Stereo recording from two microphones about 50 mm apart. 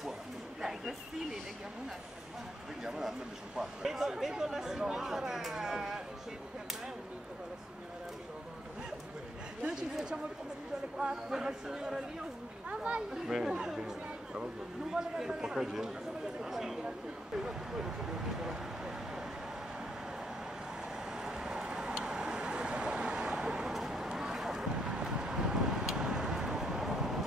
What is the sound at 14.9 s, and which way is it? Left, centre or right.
Speech, centre.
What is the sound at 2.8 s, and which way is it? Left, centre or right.
Speech, centre.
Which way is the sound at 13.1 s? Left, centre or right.
Centre.